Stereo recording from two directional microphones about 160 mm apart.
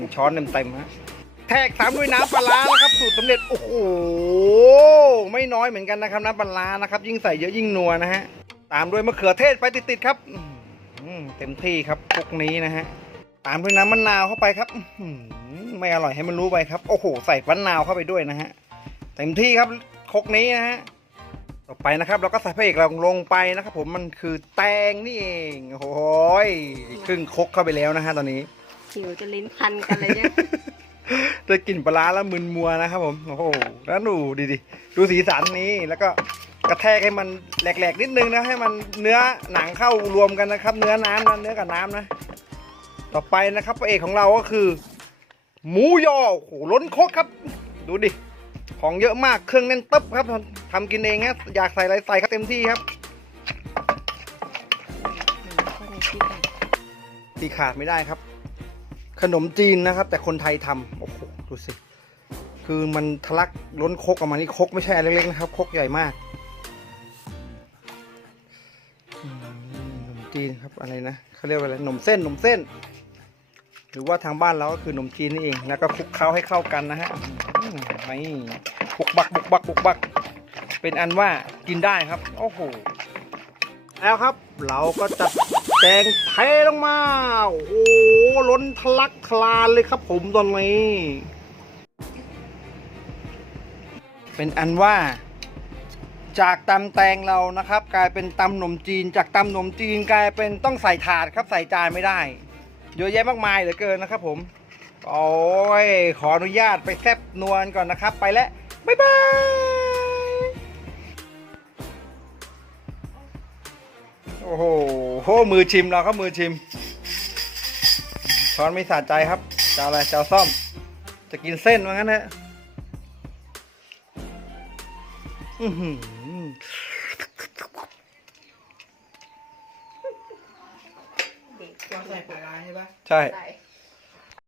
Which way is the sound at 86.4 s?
15° left (ahead or behind).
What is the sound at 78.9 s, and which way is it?
Speech, 10° left (ahead or behind).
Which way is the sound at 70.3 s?
25° left (ahead or behind).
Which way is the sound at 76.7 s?
5° left (ahead or behind).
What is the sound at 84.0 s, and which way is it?
Speech, 15° left (ahead or behind).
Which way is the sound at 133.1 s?
5° right (ahead or behind).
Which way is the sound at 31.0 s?
15° left (ahead or behind).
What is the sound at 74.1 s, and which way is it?
Speech, 20° left (ahead or behind).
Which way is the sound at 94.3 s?
Centre (ahead or behind).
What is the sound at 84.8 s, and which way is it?
Speech, centre (ahead or behind).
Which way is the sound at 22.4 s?
10° left (ahead or behind).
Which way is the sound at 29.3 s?
30° right (ahead or behind).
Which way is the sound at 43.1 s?
15° left (ahead or behind).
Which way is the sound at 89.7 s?
15° left (ahead or behind).